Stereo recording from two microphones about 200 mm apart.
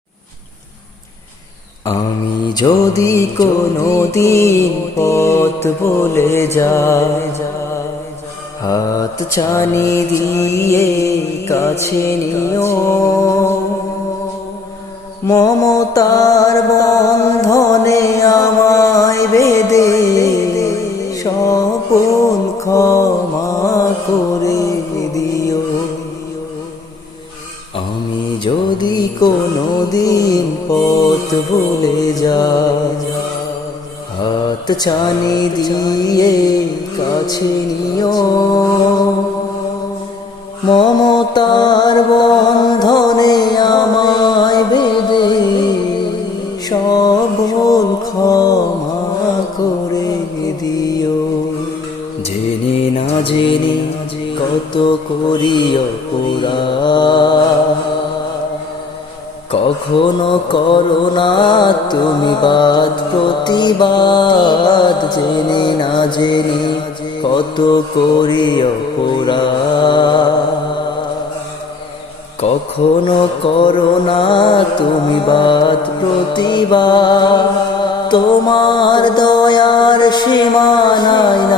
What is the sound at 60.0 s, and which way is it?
Mantra, 25° left (ahead or behind).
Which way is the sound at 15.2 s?
15° left (ahead or behind).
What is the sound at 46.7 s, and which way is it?
Music, 20° left (ahead or behind).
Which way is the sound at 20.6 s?
15° left (ahead or behind).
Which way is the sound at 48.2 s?
20° left (ahead or behind).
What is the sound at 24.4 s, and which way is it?
Music, 15° left (ahead or behind).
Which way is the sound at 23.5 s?
15° left (ahead or behind).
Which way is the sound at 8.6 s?
15° left (ahead or behind).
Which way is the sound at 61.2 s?
25° left (ahead or behind).